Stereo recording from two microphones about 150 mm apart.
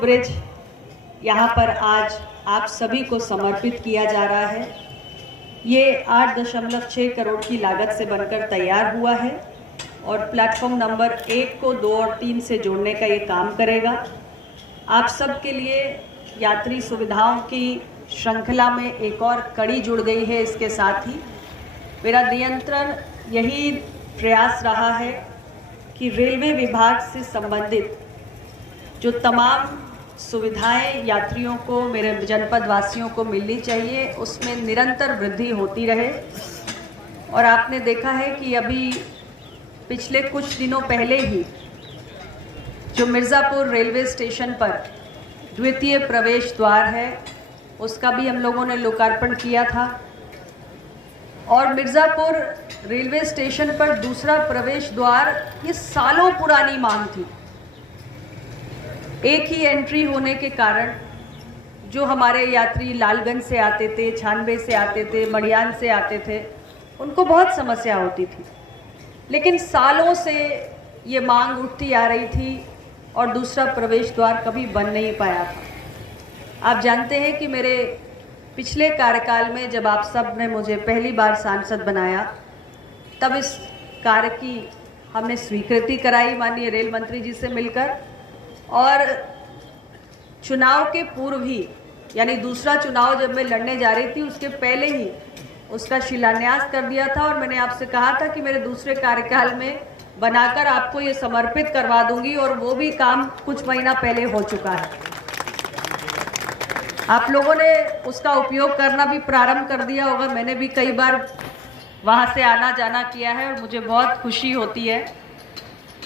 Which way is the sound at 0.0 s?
50° right (ahead or behind).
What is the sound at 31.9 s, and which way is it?
A woman's voice, 35° right (ahead or behind).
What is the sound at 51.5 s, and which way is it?
A woman's voice, 30° right (ahead or behind).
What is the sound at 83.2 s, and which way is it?
A woman's voice, 30° right (ahead or behind).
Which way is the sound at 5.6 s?
55° right (ahead or behind).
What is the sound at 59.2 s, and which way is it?
A woman's voice, 30° right (ahead or behind).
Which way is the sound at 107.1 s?
30° right (ahead or behind).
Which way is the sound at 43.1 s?
30° right (ahead or behind).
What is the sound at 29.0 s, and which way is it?
A woman's voice, 45° right (ahead or behind).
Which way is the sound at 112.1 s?
35° right (ahead or behind).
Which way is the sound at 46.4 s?
30° right (ahead or behind).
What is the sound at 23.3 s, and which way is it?
A woman's voice, 45° right (ahead or behind).